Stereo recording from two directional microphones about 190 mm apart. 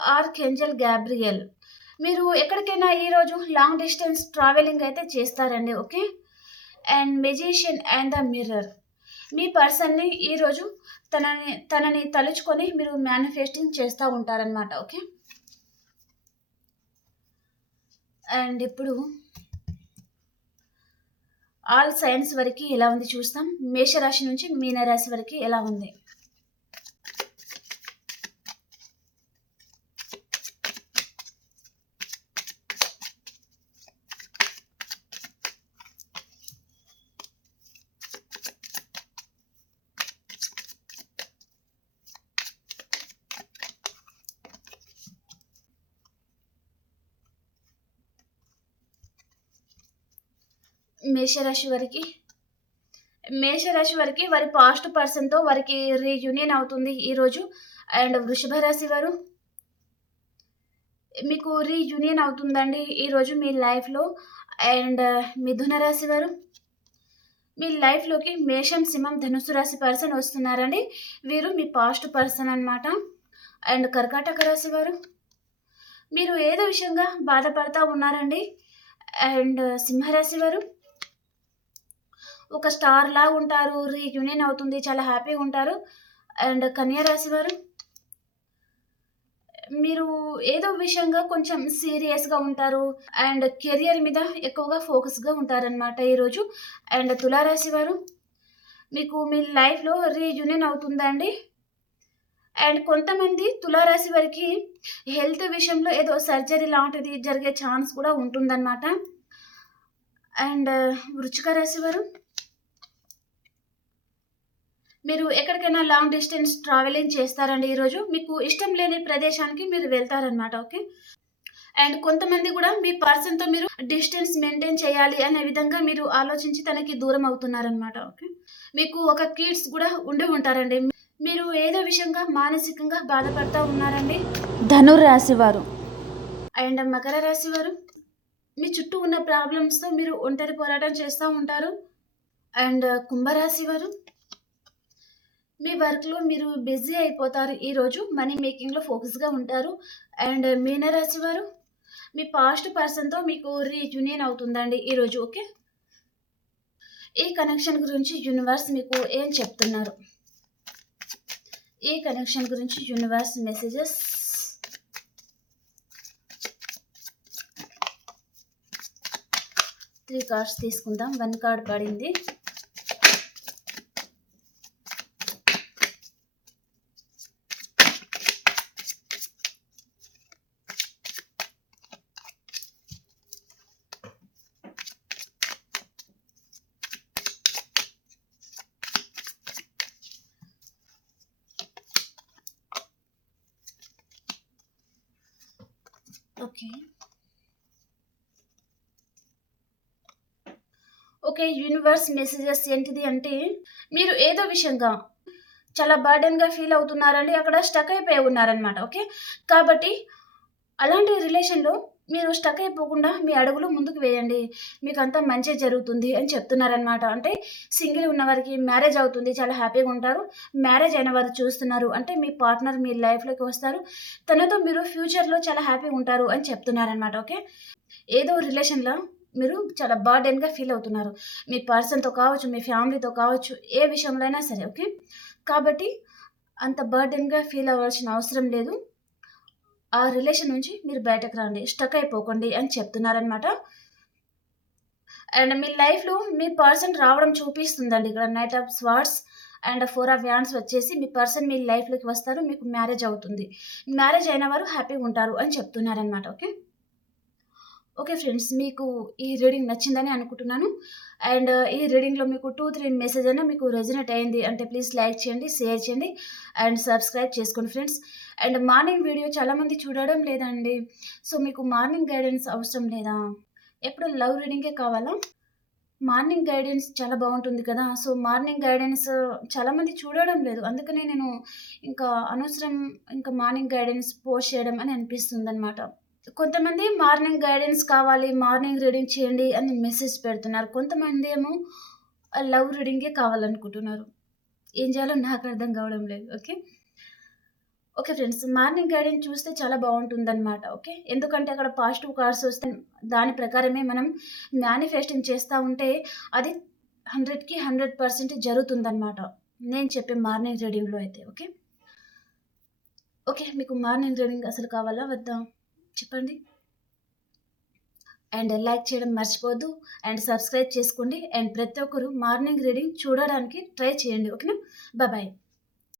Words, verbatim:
ఆర్కేంజెల్ Gabriel. మీరు ఎక్కడికైనా ఈరోజు లాంగ్ డిస్టెన్స్ ట్రావెలింగ్ అయితే చేస్తారండి. Okay. And magician and the mirror. మీ పర్సన్ని ఈరోజు తనని తనని తలుచుకొని మీరు మేనిఫెస్టింగ్ చేస్తూ ఉంటారనమాట. ఓకే. అండ్ ఇప్పుడు ఆల్ సైన్స్ వరకు ఎలా ఉంది చూస్తాం. మేషరాశి నుంచి మీనరాశి వరకు ఎలా ఉంది. మేషరాశి వారికి మేషరాశి వారికి వారి పాస్ట్ పర్సన్తో వారికి రీయూనియన్ అవుతుంది ఈరోజు. అండ్ వృషభ రాశి వారు మీకు రీయూనియన్ అవుతుందండి ఈరోజు మీ లైఫ్లో. అండ్ మిథున రాశి వారు మీ లైఫ్లోకి మేషం, సింహం, ధనుసు రాశి పర్సన్ వస్తున్నారండి. వీరు మీ పాస్ట్ పర్సన్ అన్నమాట. అండ్ కర్కాటక రాశి వారు మీరు ఏదో విషయంగా బాధపడతా ఉన్నారండి. అండ్ సింహరాశి వారు ఒక స్టార్ లా ఉంటారు, రీయూనియన్ అవుతుంది, చాలా హ్యాపీగా ఉంటారు. అండ్ కన్యా రాశి వారు మీరు ఏదో విషయంగా కొంచెం సీరియస్గా ఉంటారు అండ్ కెరియర్ మీద ఎక్కువగా ఫోకస్గా ఉంటారనమాట ఈరోజు. అండ్ తులారాశి వారు మీకు మీ లైఫ్లో రీయూనియన్ అవుతుందండి. అండ్ కొంతమంది తులారాశి వారికి హెల్త్ విషయంలో ఏదో సర్జరీ లాంటిది జరిగే ఛాన్స్ కూడా ఉంటుందన్నమాట. అండ్ వృశ్చిక రాశి వారు మీరు ఎక్కడికైనా లాంగ్ డిస్టెన్స్ ట్రావెలింగ్ చేస్తారండి ఈరోజు. మీకు ఇష్టం లేని ప్రదేశానికి మీరు వెళ్తారనమాట. ఓకే. అండ్ కొంతమంది కూడా మీ పర్సన్తో మీరు డిస్టెన్స్ మెయింటైన్ చేయాలి అనే విధంగా మీరు ఆలోచించి తనకి దూరం అవుతున్నారనమాట. ఓకే. మీకు ఒక కిడ్స్ కూడా ఉండి ఉంటారండి. మీరు ఏదో విషయంగా మానసికంగా బాధపడతా ఉన్నారండి. ధనుర్రాశి వారు అండ్ మకర రాశి వారు మీ చుట్టూ ఉన్న ప్రాబ్లమ్స్తో మీరు ఒంటరి పోరాటం చేస్తూ ఉంటారు. అండ్ కుంభరాశి వారు మీ వర్క్లో మీరు బిజీ అయిపోతారు ఈరోజు, మనీ మేకింగ్లో ఫోకస్గా ఉంటారు. అండ్ మీనరాశి వారు మీ పాస్ట్ పర్సన్తో మీకు రీయూనియన్ అవుతుందండి ఈరోజు. ఓకే. ఈ కనెక్షన్ గురించి యూనివర్స్ మీకు ఏం చెప్తున్నారు? ఈ కనెక్షన్ గురించి యూనివర్స్ మెసేజెస్. త్రీ కార్డ్స్ తీసుకుందాం. వన్ కార్డ్ పడింది. Okay. ఓకే. యూనివర్స్ మెసేజెస్ ఏంటిది అంటే, మీరు ఏదో విషయంగా చాలా బర్డెన్‌గా ఫీల్ అవుతున్నారండి. అక్కడ స్టక్ అయిపోయి ఉన్నారనమాట. ఓకే. కాబట్టి అలాంటి రిలేషన్‌లో మీరు స్టక్ అయిపోకుండా మీ అడుగులు ముందుకు వేయండి. మీకంతా మంచే జరుగుతుంది అని చెప్తున్నారనమాట. అంటే సింగిల్ ఉన్నవారికి మ్యారేజ్ అవుతుంది. చాలా హ్యాపీగా ఉంటారు. మ్యారేజ్ అయిన వారు చూస్తున్నారు అంటే మీ పార్ట్నర్ మీ లైఫ్‌లోకి వస్తారు. తనతో మీరు ఫ్యూచర్‌లో చాలా హ్యాపీగా ఉంటారు అని చెప్తున్నారనమాట. ఓకే. ఏదో రిలేషన్‌లో మీరు చాలా బర్డెన్‌గా ఫీల్ అవుతున్నారు. మీ పర్సన్‌తో కావచ్చు, మీ ఫ్యామిలీతో కావచ్చు, ఏ విషయంలో అయినా సరే. ఓకే. కాబట్టి అంత బర్డెన్‌గా ఫీల్ అవ్వాల్సిన అవసరం లేదు. ఆ రిలేషన్ నుంచి మీరు బయటకు రండి. స్టక్ అయిపోకండి అని చెప్తున్నారనమాట. అండ్ మీ లైఫ్‌లో మీ పర్సన్ రావడం చూపిస్తుందండి. ఇక్కడ knight of swords and four of wands వచ్చేసి మీ పర్సన్ మీ లైఫ్‌లోకి వస్తారు. మీకు మ్యారేజ్ అవుతుంది. మ్యారేజ్ అయిన వారు హ్యాపీగా ఉంటారు అని చెప్తున్నారనమాట. ఓకే. ఓకే ఫ్రెండ్స్, మీకు ఈ రీడింగ్ నచ్చిందని అనుకుంటున్నాను. అండ్ ఈ రీడింగ్లో మీకు టూ త్రీ మెసేజ్ అయినా మీకు రెజనేట్ అయింది అంటే ప్లీజ్ లైక్ చేయండి, షేర్ చేయండి అండ్ సబ్స్క్రైబ్ చేసుకోండి ఫ్రెండ్స్. అండ్ మార్నింగ్ వీడియో చాలామంది చూడడం లేదండి. సో మీకు మార్నింగ్ గైడెన్స్ అవసరం లేదా? ఎప్పుడు లవ్ రీడింగే కావాలా? మార్నింగ్ గైడెన్స్ చాలా బాగుంటుంది కదా. సో మార్నింగ్ గైడెన్స్ చాలామంది చూడడం లేదు. అందుకనే నేను ఇంకా అనవసరం ఇంకా మార్నింగ్ గైడెన్స్ పోస్ట్ చేయడం అని అనిపిస్తుంది అనమాట. కొంతమంది మార్నింగ్ గైడెన్స్ కావాలి, మార్నింగ్ రీడింగ్ చేయండి అని మెసేజ్ పెడుతున్నారు. కొంతమంది ఏమో లవ్ రీడింగే కావాలనుకుంటున్నారు. ఏం చేయాలో నాకు అర్థం కావడం లేదు. Okay. Okay friends, morning guidance చూస్తే చాలా బాగుంటుందన్నమాట. ఓకే. ఎందుకంటే అక్కడ పాజిటివ్ కార్డ్స్ వస్తే దాని ప్రకారమే మనం మేనిఫెస్టింగ్ చేస్తూ ఉంటే అది హండ్రెడ్కి హండ్రెడ్ పర్సెంట్ జరుగుతుందన్నమాట నేను చెప్పే మార్నింగ్ రీడింగ్లో అయితే. ఓకే. ఓకే, మీకు మార్నింగ్ రీడింగ్ అసలు కావాలా వద్దా చెప్పండి. అండ్ లైక్ చేయడం మర్చిపోవద్దు అండ్ సబ్స్క్రైబ్ చేసుకోండి. అండ్ ప్రతి ఒక్కరు మార్నింగ్ రీడింగ్ చూడడానికి ట్రై చేయండి. ఓకేనా? Bye bye.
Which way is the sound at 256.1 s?
20° left (ahead or behind).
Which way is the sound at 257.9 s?
15° left (ahead or behind).